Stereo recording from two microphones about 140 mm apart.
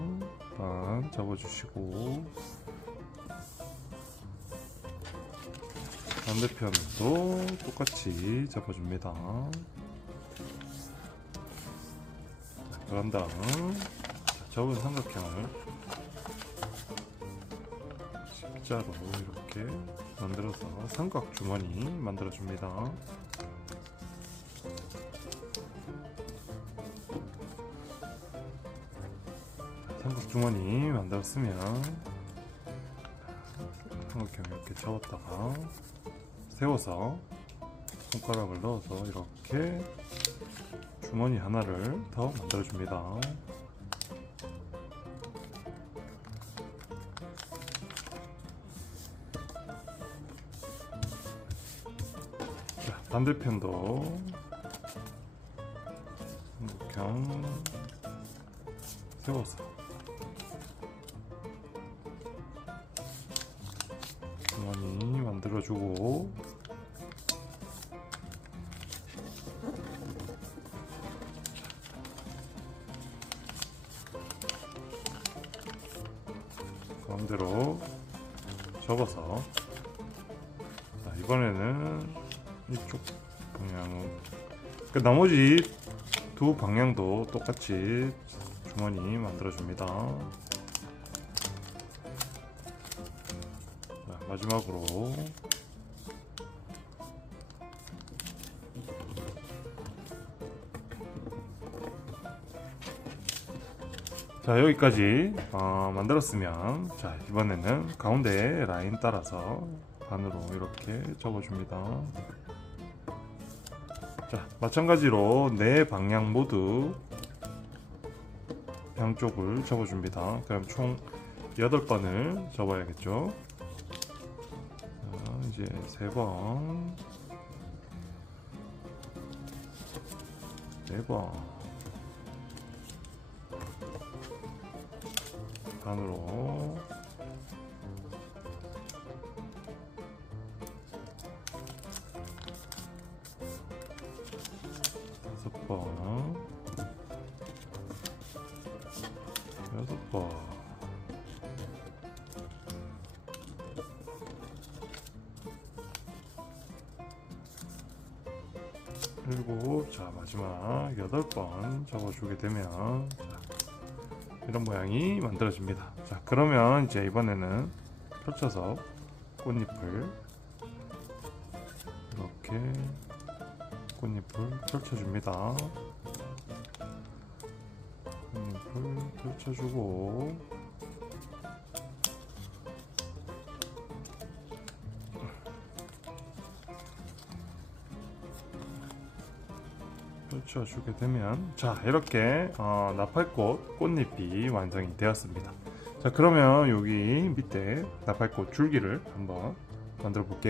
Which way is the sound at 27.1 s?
Centre (ahead or behind).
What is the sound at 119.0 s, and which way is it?
Speech, 20° left (ahead or behind).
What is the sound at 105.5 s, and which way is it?
Speech, 15° left (ahead or behind).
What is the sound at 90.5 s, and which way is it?
Music, 15° left (ahead or behind).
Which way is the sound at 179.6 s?
5° left (ahead or behind).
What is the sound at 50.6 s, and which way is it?
Rub, 5° left (ahead or behind).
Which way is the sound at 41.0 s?
15° left (ahead or behind).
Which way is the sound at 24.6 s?
Centre (ahead or behind).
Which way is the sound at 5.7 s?
Centre (ahead or behind).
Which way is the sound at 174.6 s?
15° left (ahead or behind).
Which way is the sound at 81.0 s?
10° left (ahead or behind).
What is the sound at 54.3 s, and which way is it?
Music, centre (ahead or behind).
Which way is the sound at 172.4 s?
15° left (ahead or behind).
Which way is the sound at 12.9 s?
10° left (ahead or behind).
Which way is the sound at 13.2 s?
Centre (ahead or behind).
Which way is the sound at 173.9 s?
15° left (ahead or behind).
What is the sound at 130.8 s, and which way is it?
Speech, 20° left (ahead or behind).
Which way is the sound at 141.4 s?
10° left (ahead or behind).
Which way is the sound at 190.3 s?
15° left (ahead or behind).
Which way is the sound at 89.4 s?
15° left (ahead or behind).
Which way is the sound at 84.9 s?
15° left (ahead or behind).